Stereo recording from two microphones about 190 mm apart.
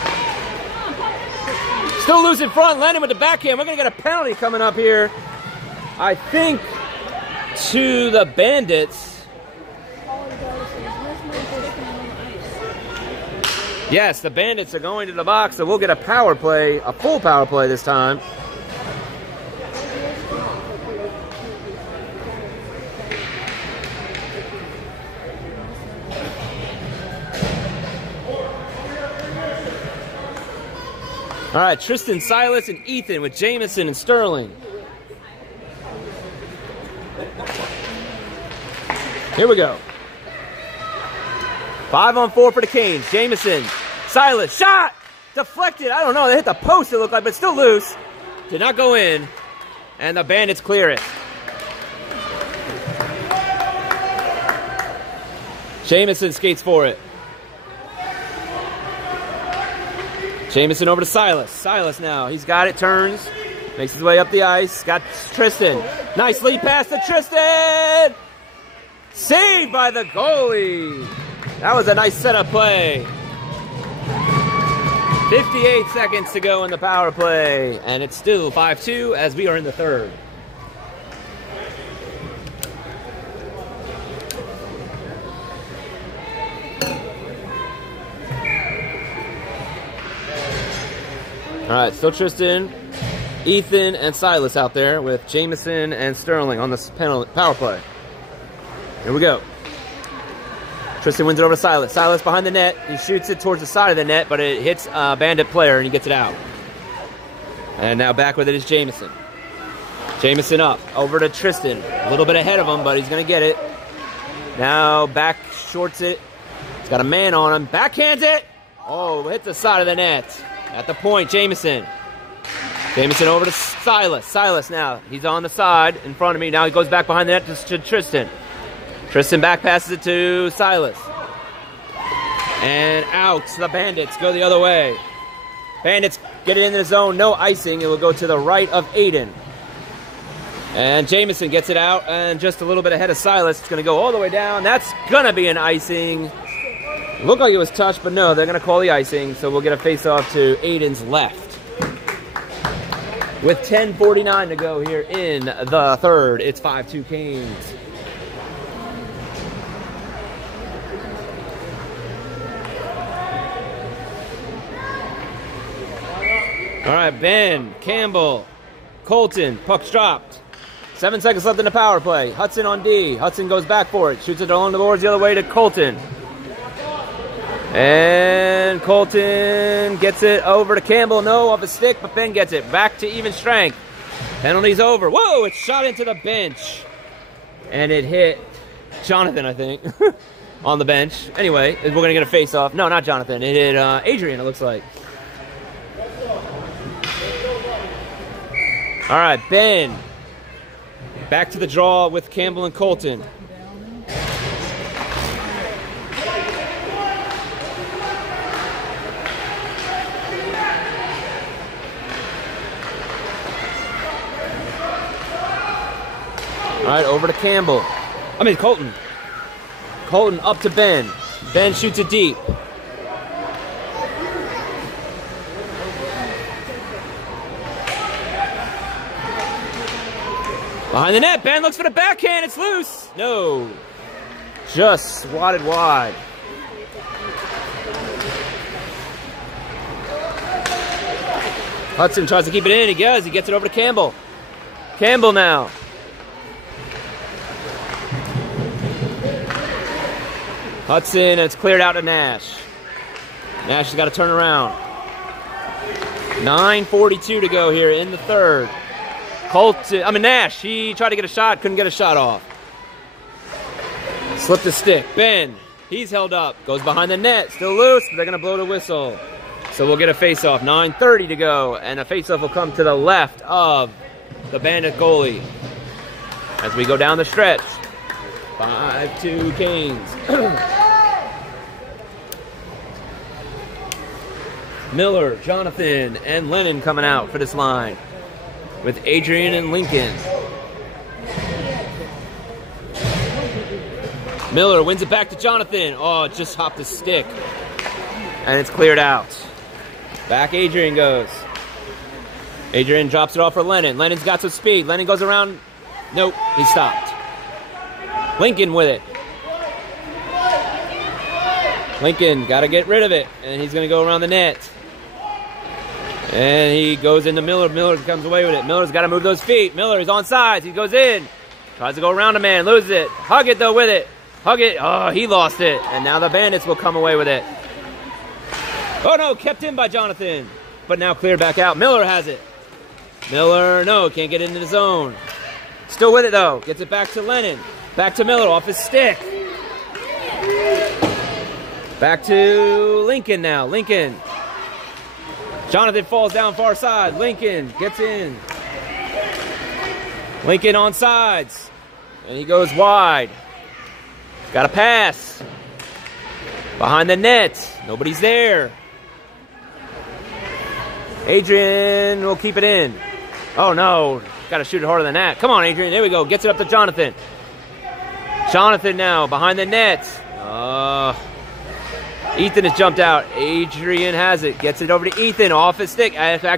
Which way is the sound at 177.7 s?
5° left (ahead or behind).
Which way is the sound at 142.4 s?
65° right (ahead or behind).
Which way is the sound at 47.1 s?
15° left (ahead or behind).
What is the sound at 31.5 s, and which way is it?
Speech, 20° left (ahead or behind).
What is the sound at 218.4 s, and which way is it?
Speech, 40° right (ahead or behind).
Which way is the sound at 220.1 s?
25° right (ahead or behind).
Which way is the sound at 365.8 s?
25° left (ahead or behind).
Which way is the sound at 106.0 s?
35° left (ahead or behind).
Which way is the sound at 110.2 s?
35° right (ahead or behind).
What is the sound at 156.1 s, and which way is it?
Speech, 35° right (ahead or behind).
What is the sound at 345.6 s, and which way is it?
Speech, 40° right (ahead or behind).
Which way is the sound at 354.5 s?
5° right (ahead or behind).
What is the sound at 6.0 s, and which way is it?
Speech, 15° right (ahead or behind).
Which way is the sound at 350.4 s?
40° right (ahead or behind).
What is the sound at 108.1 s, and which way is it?
Speech, 60° right (ahead or behind).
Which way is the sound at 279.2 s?
45° left (ahead or behind).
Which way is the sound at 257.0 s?
25° left (ahead or behind).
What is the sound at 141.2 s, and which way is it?
Speech, 30° right (ahead or behind).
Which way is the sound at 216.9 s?
25° right (ahead or behind).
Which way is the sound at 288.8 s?
50° left (ahead or behind).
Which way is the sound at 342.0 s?
65° right (ahead or behind).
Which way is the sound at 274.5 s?
45° left (ahead or behind).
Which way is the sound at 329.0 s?
40° right (ahead or behind).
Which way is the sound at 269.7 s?
50° left (ahead or behind).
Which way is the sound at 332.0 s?
35° left (ahead or behind).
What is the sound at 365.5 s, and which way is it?
Speech, 10° left (ahead or behind).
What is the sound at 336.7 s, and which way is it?
Speech, 30° right (ahead or behind).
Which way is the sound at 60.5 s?
30° right (ahead or behind).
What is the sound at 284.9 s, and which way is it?
Speech, 35° left (ahead or behind).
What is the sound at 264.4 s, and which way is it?
Speech, 20° left (ahead or behind).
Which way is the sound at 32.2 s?
55° left (ahead or behind).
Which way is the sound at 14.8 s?
5° left (ahead or behind).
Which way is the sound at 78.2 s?
45° left (ahead or behind).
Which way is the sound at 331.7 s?
20° left (ahead or behind).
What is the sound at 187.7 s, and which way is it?
A man's voice, 70° right (ahead or behind).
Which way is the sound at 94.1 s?
25° left (ahead or behind).